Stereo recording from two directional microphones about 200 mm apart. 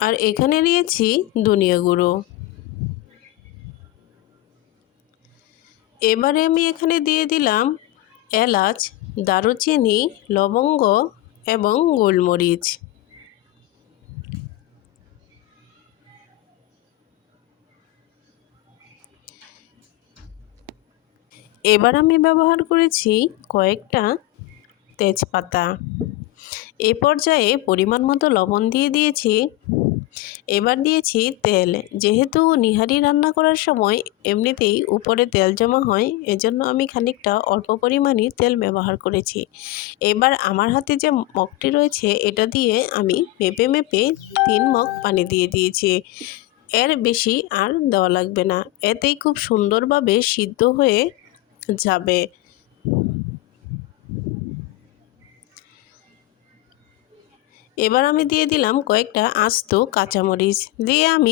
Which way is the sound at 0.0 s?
45° left (ahead or behind).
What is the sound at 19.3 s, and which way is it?
Music, 45° left (ahead or behind).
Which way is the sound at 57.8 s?
45° left (ahead or behind).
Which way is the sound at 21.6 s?
55° left (ahead or behind).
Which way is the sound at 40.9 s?
50° left (ahead or behind).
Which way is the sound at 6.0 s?
45° left (ahead or behind).